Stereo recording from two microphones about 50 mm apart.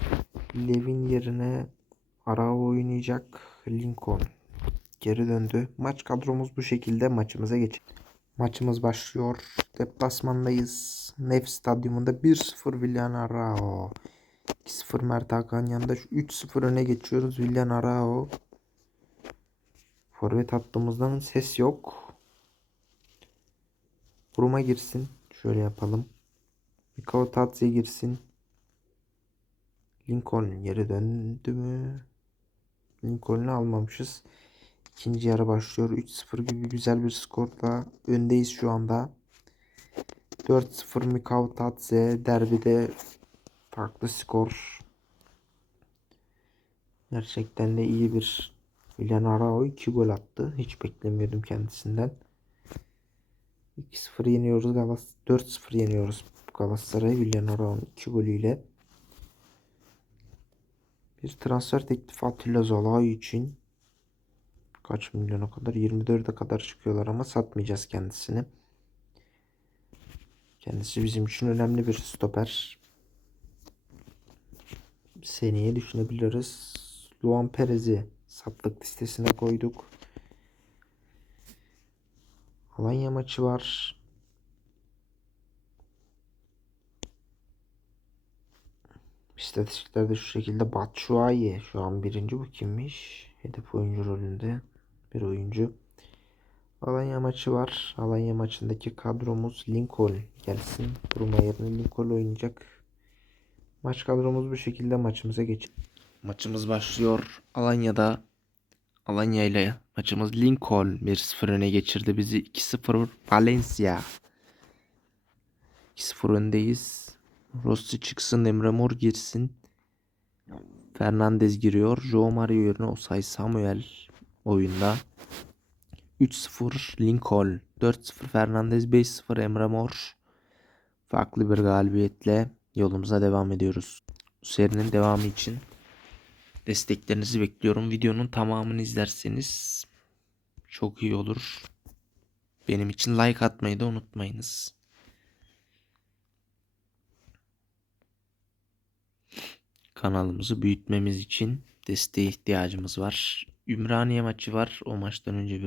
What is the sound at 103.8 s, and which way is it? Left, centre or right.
Speech, right.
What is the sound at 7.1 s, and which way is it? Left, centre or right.
Speech, right.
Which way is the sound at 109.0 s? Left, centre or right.
Centre.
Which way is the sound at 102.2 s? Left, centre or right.
Right.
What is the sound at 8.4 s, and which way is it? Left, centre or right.
Speech, centre.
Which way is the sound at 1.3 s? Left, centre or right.
Right.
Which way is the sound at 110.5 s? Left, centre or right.
Right.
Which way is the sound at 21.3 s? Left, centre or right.
Right.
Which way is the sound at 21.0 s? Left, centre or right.
Right.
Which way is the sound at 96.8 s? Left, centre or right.
Centre.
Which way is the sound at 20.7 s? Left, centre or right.
Right.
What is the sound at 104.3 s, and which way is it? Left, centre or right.
Speech, right.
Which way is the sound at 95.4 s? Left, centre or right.
Right.